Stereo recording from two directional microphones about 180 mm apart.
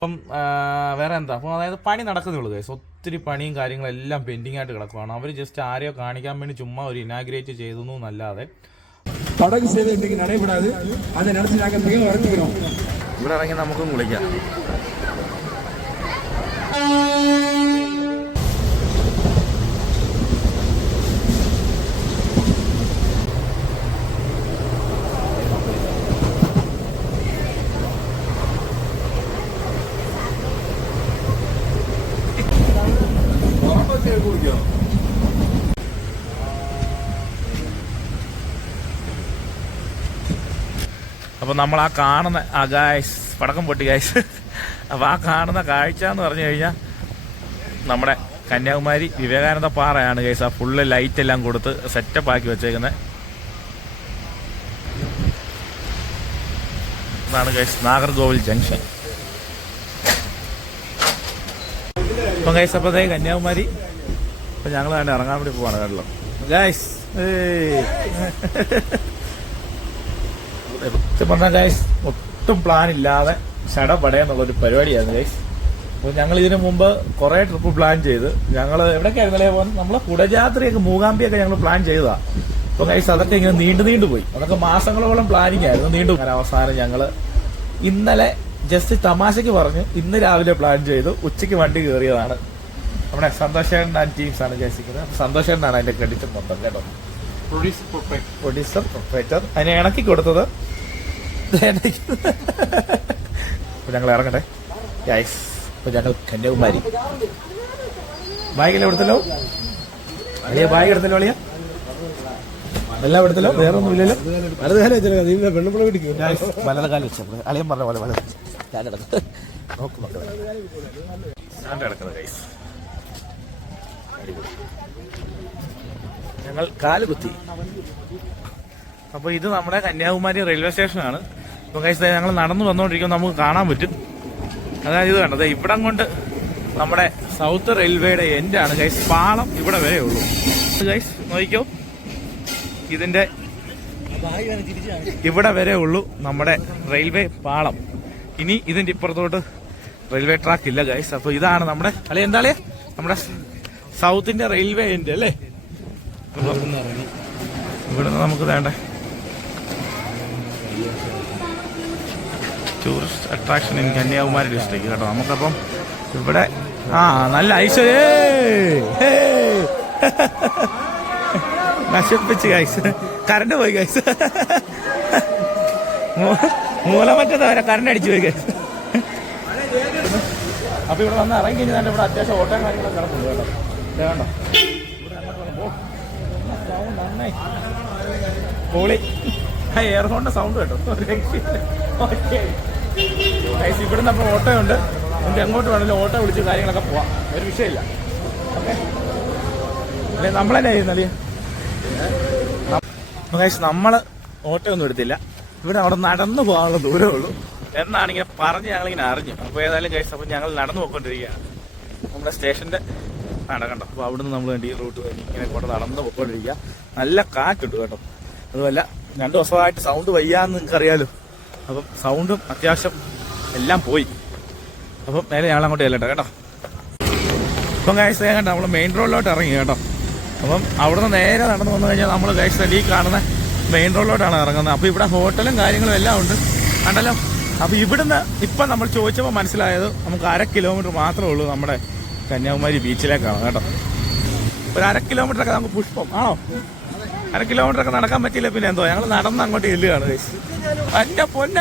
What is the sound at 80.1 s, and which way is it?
Speech, 25° right (ahead or behind).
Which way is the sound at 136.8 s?
20° right (ahead or behind).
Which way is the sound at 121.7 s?
15° right (ahead or behind).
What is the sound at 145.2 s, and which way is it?
A man's voice, 15° right (ahead or behind).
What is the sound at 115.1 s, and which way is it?
Speech, 35° left (ahead or behind).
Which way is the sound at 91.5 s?
15° right (ahead or behind).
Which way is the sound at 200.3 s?
5° left (ahead or behind).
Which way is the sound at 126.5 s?
10° right (ahead or behind).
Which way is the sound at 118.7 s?
30° right (ahead or behind).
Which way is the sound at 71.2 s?
20° right (ahead or behind).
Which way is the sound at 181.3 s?
5° right (ahead or behind).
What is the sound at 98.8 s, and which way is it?
Speech, 15° right (ahead or behind).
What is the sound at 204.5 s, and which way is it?
Speech, 25° left (ahead or behind).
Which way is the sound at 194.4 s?
10° right (ahead or behind).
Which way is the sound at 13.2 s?
5° right (ahead or behind).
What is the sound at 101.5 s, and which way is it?
Speech, 25° right (ahead or behind).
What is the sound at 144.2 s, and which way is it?
Speech, 55° right (ahead or behind).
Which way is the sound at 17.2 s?
65° right (ahead or behind).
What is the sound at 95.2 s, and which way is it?
Speech, 25° right (ahead or behind).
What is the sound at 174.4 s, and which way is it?
Speech, 20° right (ahead or behind).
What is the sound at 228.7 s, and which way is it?
Speech, centre (ahead or behind).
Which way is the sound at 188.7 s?
15° right (ahead or behind).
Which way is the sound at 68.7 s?
15° right (ahead or behind).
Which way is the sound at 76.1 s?
30° right (ahead or behind).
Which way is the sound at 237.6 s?
15° left (ahead or behind).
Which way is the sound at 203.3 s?
20° left (ahead or behind).